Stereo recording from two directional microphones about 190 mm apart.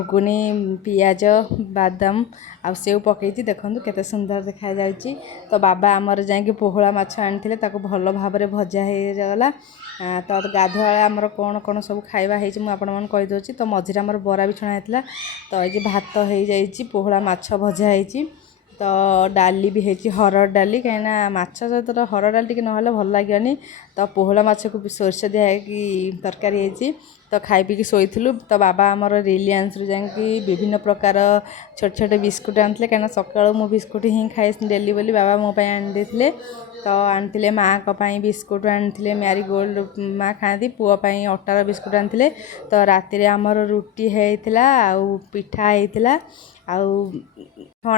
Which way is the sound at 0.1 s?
45° left (ahead or behind).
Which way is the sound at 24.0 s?
40° left (ahead or behind).